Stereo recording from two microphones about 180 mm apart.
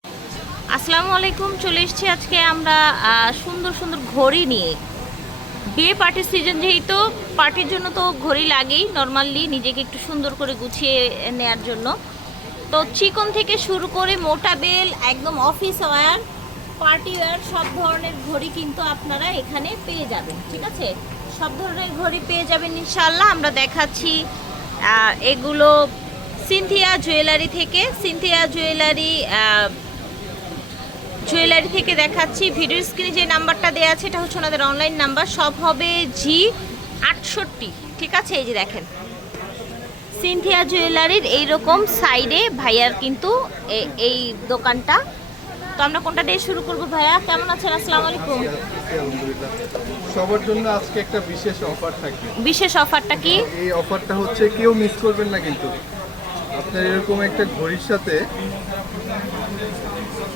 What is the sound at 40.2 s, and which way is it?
A woman's voice, 10° right (ahead or behind).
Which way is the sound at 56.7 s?
5° right (ahead or behind).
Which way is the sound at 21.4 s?
25° right (ahead or behind).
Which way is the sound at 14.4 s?
10° right (ahead or behind).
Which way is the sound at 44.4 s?
20° left (ahead or behind).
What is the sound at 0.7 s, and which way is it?
Speech, 5° left (ahead or behind).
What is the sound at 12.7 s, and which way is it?
Speech, 5° left (ahead or behind).